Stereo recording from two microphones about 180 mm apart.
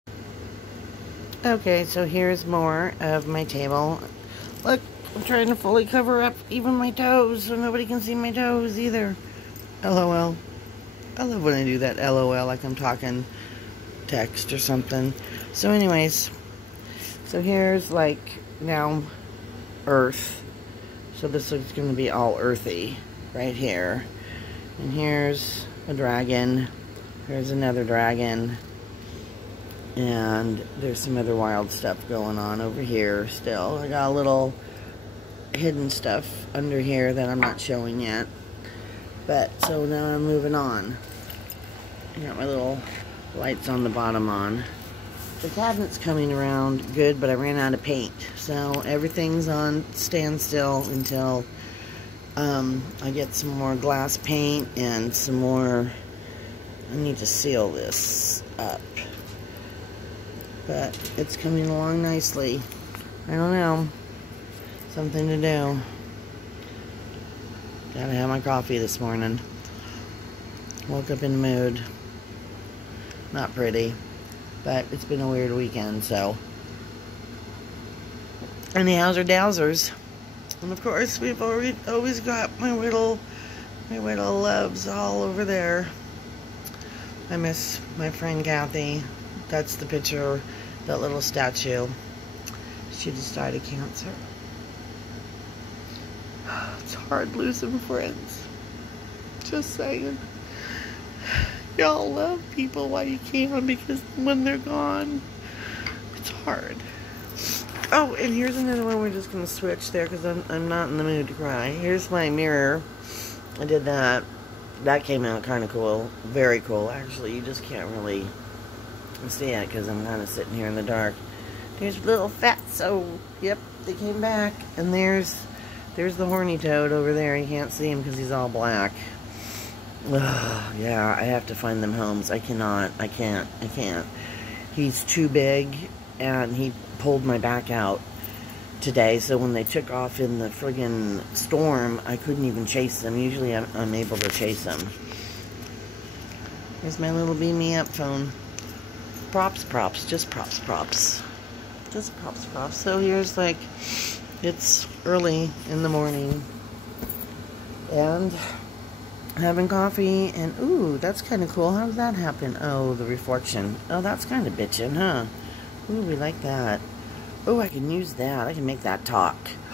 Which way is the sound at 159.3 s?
15° left (ahead or behind).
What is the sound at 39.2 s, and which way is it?
Speech, 20° left (ahead or behind).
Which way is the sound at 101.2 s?
Centre (ahead or behind).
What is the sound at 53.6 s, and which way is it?
Speech, 10° left (ahead or behind).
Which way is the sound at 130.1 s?
5° left (ahead or behind).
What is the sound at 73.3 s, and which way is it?
Speech, centre (ahead or behind).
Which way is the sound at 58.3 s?
15° left (ahead or behind).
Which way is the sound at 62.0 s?
15° left (ahead or behind).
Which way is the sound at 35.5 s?
5° left (ahead or behind).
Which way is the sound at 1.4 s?
15° left (ahead or behind).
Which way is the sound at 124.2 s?
15° left (ahead or behind).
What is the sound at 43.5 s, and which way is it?
Speech, centre (ahead or behind).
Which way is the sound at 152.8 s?
15° left (ahead or behind).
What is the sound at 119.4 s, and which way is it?
Speech, 10° left (ahead or behind).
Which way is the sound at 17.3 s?
15° left (ahead or behind).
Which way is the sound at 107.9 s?
5° left (ahead or behind).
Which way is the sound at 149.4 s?
Centre (ahead or behind).